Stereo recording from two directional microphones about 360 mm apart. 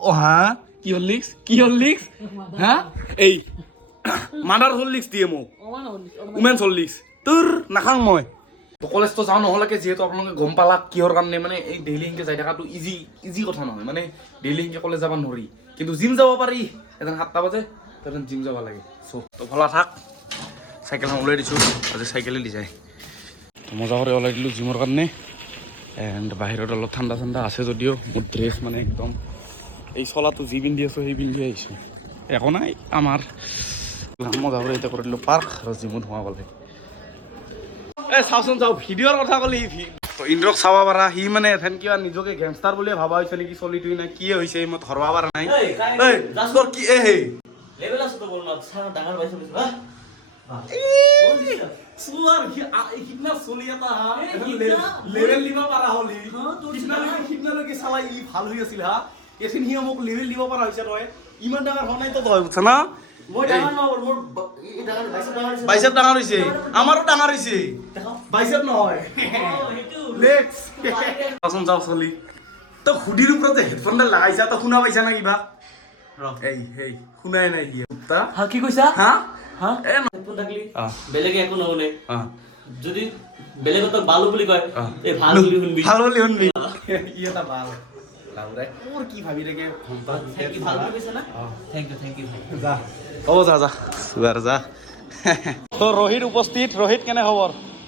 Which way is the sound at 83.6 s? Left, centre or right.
Centre.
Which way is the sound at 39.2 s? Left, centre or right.
Centre.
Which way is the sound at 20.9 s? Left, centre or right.
Centre.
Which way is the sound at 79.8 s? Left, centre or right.
Centre.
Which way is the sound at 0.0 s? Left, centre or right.
Centre.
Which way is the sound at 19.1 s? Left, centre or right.
Centre.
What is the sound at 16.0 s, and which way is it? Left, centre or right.
Speech, centre.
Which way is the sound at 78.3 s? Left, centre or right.
Centre.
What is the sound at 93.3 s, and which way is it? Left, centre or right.
A man's voice, right.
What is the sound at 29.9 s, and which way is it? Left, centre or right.
Speech, centre.